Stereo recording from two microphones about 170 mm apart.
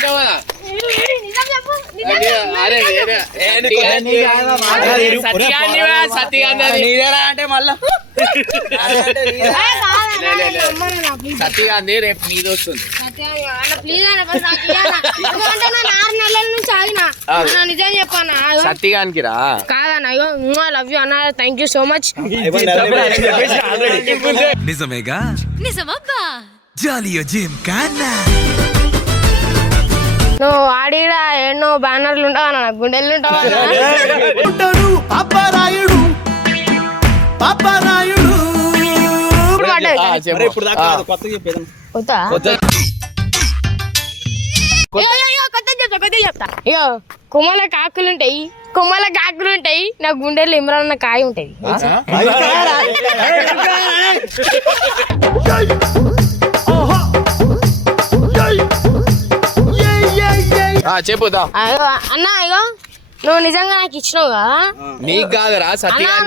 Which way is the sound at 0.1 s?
55° left (ahead or behind).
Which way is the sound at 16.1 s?
15° right (ahead or behind).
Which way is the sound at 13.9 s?
30° right (ahead or behind).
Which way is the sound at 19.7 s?
85° right.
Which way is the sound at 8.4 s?
5° left (ahead or behind).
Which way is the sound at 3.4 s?
20° right (ahead or behind).